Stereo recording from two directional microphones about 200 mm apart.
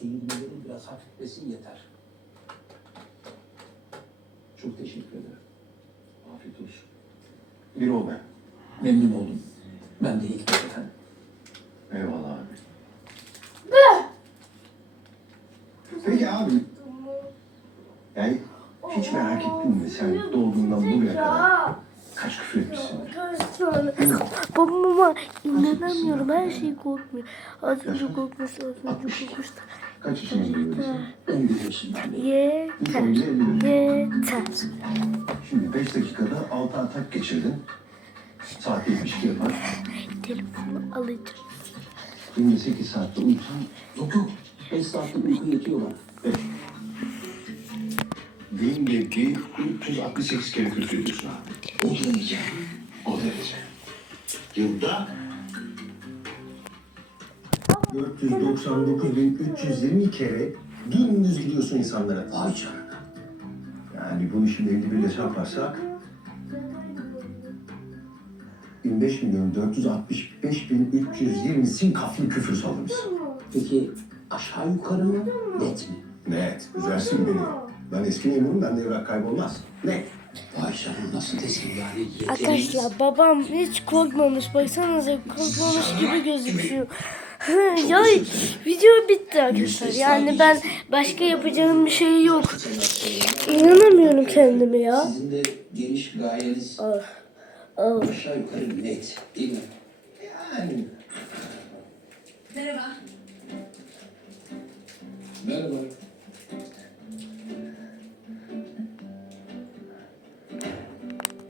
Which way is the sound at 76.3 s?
20° left (ahead or behind).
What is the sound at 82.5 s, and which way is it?
Speech, 30° left (ahead or behind).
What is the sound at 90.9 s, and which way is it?
Speech, 5° left (ahead or behind).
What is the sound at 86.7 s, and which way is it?
Speech, 5° left (ahead or behind).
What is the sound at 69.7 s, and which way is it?
A man's voice, 20° left (ahead or behind).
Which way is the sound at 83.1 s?
45° left (ahead or behind).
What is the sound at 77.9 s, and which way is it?
A man's voice, 20° left (ahead or behind).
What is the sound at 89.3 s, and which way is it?
Speech, 10° left (ahead or behind).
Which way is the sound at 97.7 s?
10° right (ahead or behind).